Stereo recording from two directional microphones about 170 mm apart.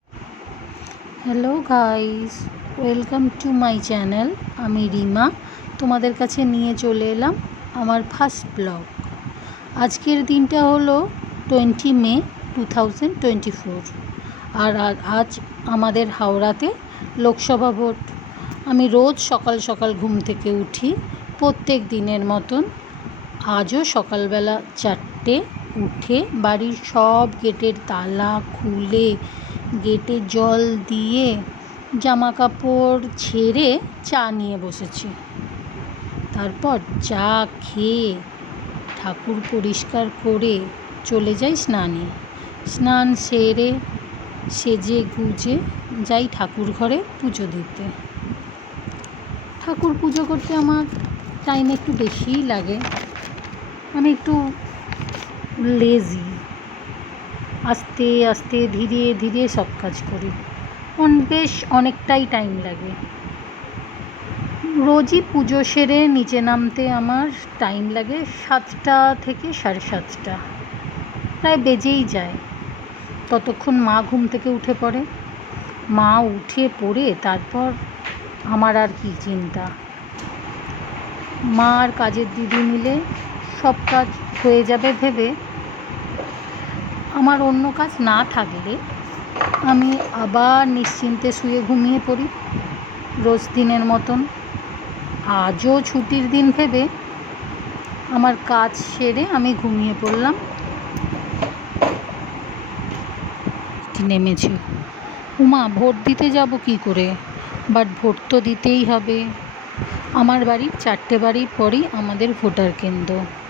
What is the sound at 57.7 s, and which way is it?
Speech, 15° left (ahead or behind).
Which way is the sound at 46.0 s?
30° left (ahead or behind).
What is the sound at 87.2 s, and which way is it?
Speech, 20° left (ahead or behind).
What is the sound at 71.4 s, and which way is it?
Speech, 20° left (ahead or behind).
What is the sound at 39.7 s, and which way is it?
Speech, 30° left (ahead or behind).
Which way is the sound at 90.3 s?
20° left (ahead or behind).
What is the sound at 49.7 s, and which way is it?
Speech, 25° left (ahead or behind).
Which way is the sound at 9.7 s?
25° left (ahead or behind).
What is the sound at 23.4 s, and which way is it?
Speech, 30° left (ahead or behind).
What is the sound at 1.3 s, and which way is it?
Speech, 20° left (ahead or behind).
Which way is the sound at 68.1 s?
20° left (ahead or behind).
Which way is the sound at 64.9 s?
20° left (ahead or behind).